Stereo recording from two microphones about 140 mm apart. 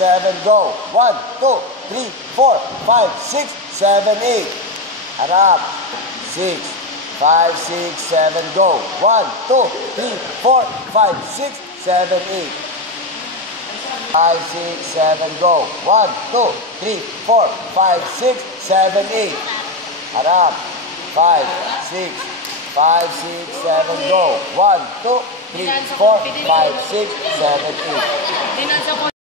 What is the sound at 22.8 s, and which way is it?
A man's voice, 60° right (ahead or behind).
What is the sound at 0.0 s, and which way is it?
A man's voice, 55° right (ahead or behind).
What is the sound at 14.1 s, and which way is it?
Speech, 65° right (ahead or behind).